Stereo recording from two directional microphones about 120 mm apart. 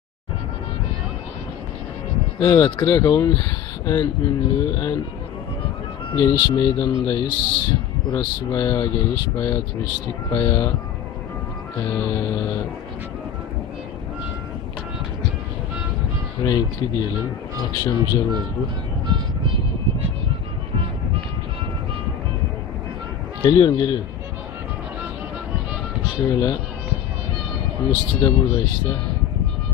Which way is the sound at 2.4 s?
30° left (ahead or behind).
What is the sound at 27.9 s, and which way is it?
Speech, 40° left (ahead or behind).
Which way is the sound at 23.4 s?
40° left (ahead or behind).